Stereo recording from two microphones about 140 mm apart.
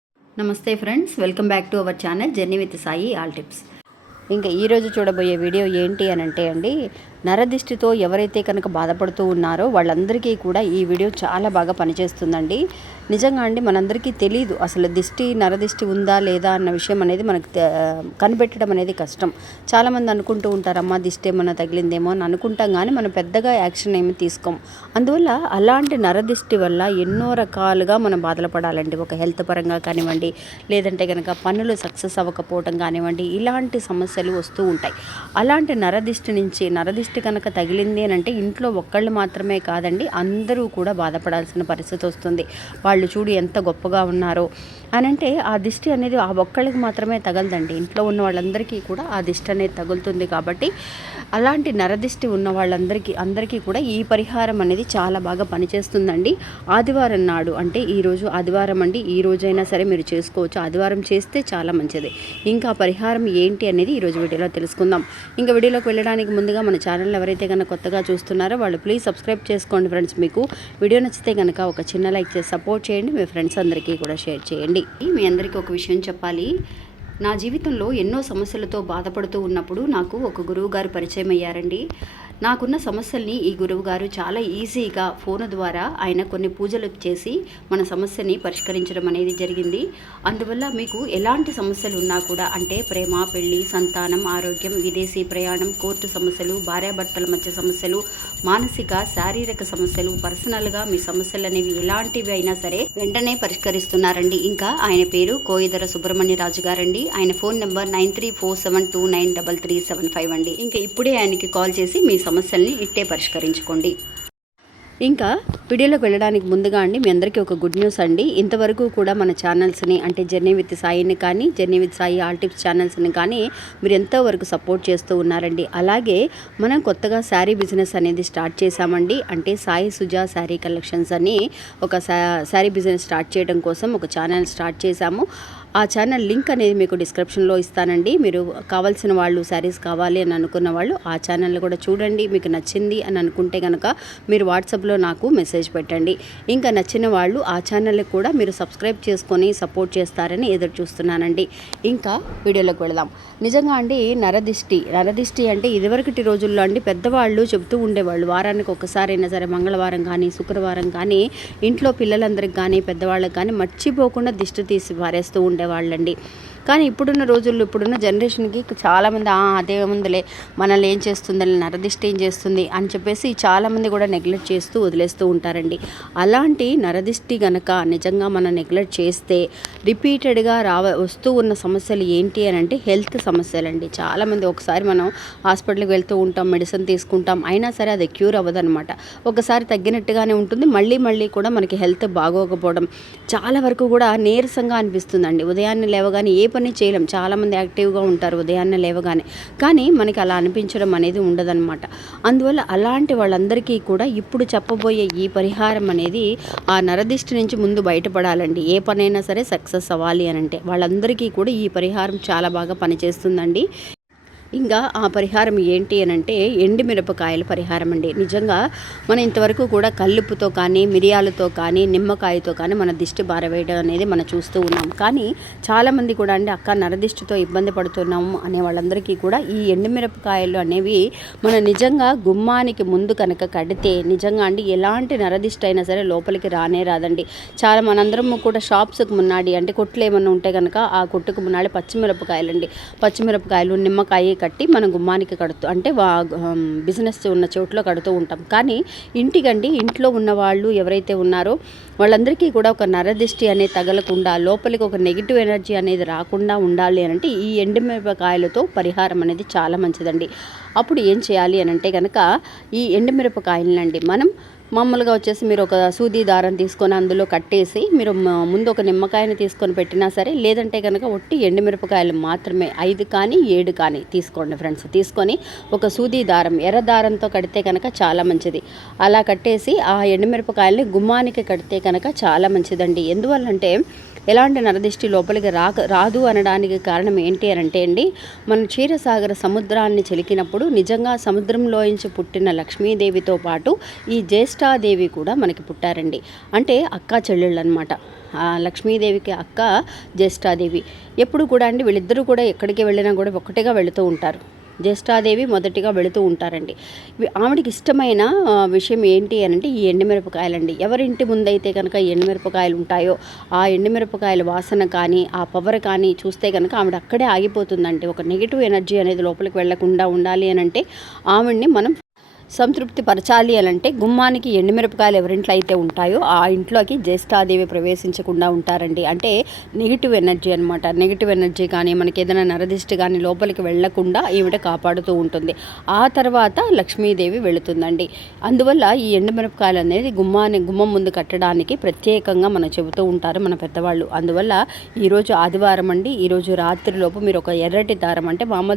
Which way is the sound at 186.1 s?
Centre (ahead or behind).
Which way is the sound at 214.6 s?
5° right (ahead or behind).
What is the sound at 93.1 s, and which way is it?
Speech, 15° right (ahead or behind).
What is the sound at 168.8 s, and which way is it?
A woman's voice, centre (ahead or behind).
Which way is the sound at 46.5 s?
15° right (ahead or behind).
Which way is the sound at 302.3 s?
Centre (ahead or behind).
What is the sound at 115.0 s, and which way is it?
Speech, 10° right (ahead or behind).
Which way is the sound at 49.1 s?
5° right (ahead or behind).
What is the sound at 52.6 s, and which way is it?
Speech, 10° right (ahead or behind).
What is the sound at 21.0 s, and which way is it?
Speech, 30° left (ahead or behind).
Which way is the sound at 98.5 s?
15° right (ahead or behind).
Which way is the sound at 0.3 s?
10° right (ahead or behind).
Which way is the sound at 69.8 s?
5° right (ahead or behind).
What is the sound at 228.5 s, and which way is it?
A woman's voice, 20° right (ahead or behind).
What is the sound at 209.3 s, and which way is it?
A woman's voice, 5° right (ahead or behind).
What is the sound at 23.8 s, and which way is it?
A woman's voice, 10° right (ahead or behind).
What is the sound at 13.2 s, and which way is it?
A woman's voice, 10° right (ahead or behind).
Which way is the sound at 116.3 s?
Centre (ahead or behind).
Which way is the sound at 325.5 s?
15° right (ahead or behind).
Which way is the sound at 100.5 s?
15° right (ahead or behind).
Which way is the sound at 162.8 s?
Centre (ahead or behind).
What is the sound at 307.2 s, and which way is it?
Speech, 5° right (ahead or behind).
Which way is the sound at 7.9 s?
10° right (ahead or behind).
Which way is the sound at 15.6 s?
30° left (ahead or behind).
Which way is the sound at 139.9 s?
5° right (ahead or behind).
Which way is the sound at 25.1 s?
10° right (ahead or behind).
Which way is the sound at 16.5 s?
15° right (ahead or behind).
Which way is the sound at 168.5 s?
20° right (ahead or behind).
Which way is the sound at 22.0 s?
15° right (ahead or behind).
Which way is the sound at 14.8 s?
30° left (ahead or behind).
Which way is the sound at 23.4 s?
25° right (ahead or behind).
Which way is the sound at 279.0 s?
5° right (ahead or behind).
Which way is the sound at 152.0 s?
35° right (ahead or behind).